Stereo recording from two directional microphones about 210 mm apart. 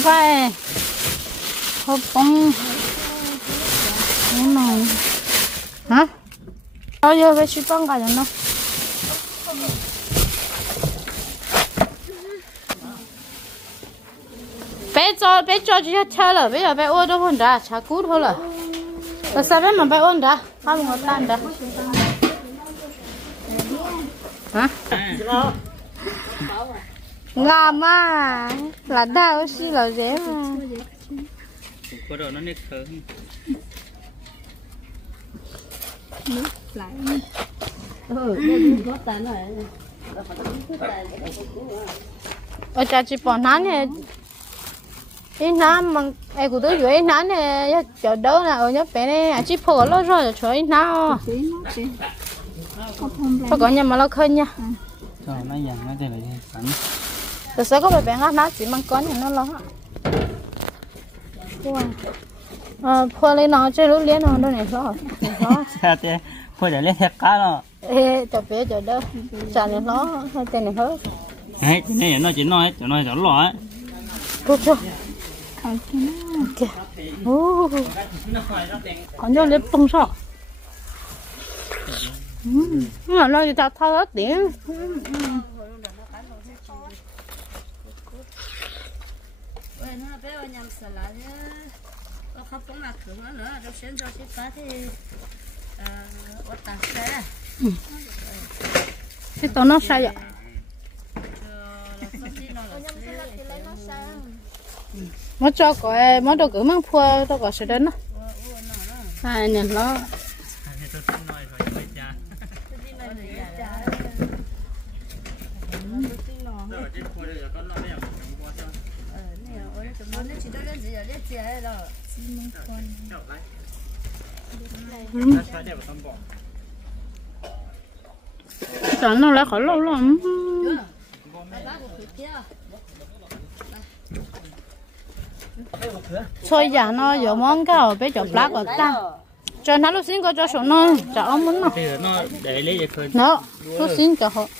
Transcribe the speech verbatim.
Vai. Roupão. Não. Hả? Thôi giờ về suy con cả rồi đâu. Bé cho bé cho chị chơi rồi, bây giờ bé ôn đâu hồn ra, chả cút thôi rồi. Rồi sao bé mà bé ôn ra, không có tan ra. Hả? Ngà mà, là đau xí là dễ mà. Có đồ nó nét khờ. Nước lại. Ừ, có tan rồi. Ở cha chị bỏ nán này. Cái nám mà ai cũng tới dưới nán này chờ đâu là ở nhà bé này chỉ phở lo rồi cho ấy nào. Có có nhà mà lo khơi nha. Cho nó dàn nó để lại sẵn. Từ sáng có bé bé ngắt nát chỉ mang con thì nó lo. À, phơi lên nó chơi lúc liền nó đâu này lo. Sao thế? Phơi để lên thép cá nó. Ê, cho bé chờ đâu. Chả này lo, hai tên này hết. Đấy, cái này nó chỉ nói, cho nó cho lo ấy. Cô cho. Ok. Ô. Còn cho lên bông sao? Ừm, nó lo gì ta thao hết tiếng. Nó bé ở nhầm sờ lại chứ, có không có mặt thử nữa nữa, đâu xuyên cho xí cá thì ở tảng xe. Cái tao nó sai vậy? Mất cho coi, mất đồ cứ mang phua, tao có sự đến đó. Hai nè nó. Chả nó lại khỏi lâu lắm. Thôi giờ nó giờ món cái rồi bé chọc lá của ta. Cho nó lúc xin có cho số nó chả ông muốn nó. Nó để lấy vậy thôi. Nó lúc xin cho họ.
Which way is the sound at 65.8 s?
20° left (ahead or behind).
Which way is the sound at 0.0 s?
5° right (ahead or behind).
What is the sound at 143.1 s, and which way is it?
A woman's voice, 15° left (ahead or behind).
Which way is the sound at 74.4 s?
5° right (ahead or behind).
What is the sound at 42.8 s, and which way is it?
A woman's voice, centre (ahead or behind).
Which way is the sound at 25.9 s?
10° left (ahead or behind).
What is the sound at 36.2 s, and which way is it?
Speech, 15° right (ahead or behind).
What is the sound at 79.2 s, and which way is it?
Speech, 10° left (ahead or behind).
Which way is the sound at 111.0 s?
50° left (ahead or behind).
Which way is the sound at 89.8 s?
35° left (ahead or behind).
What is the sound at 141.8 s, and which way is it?
Speech, 55° left (ahead or behind).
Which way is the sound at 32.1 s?
55° left (ahead or behind).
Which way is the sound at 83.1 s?
10° left (ahead or behind).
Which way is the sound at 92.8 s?
45° left (ahead or behind).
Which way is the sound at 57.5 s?
Centre (ahead or behind).